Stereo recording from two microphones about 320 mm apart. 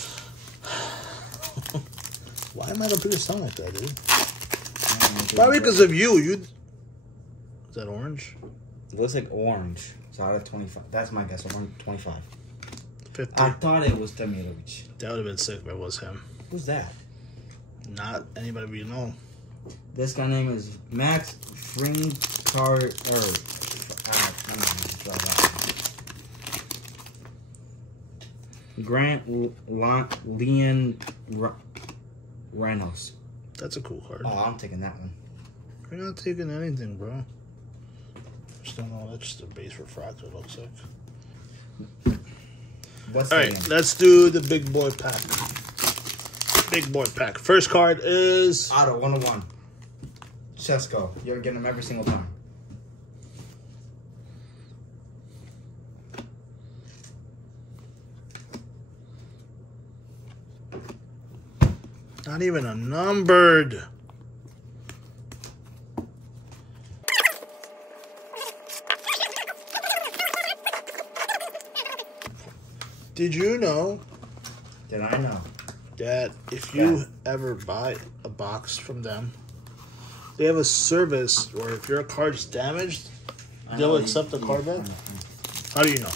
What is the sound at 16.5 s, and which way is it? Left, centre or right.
Speech, left.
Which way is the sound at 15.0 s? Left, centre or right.
Centre.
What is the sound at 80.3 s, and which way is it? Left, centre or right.
Speech, centre.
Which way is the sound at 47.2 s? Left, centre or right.
Centre.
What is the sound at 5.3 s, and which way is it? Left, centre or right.
A man's voice, centre.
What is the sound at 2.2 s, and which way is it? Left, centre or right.
Speech, centre.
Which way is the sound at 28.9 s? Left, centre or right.
Left.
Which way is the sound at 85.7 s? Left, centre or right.
Centre.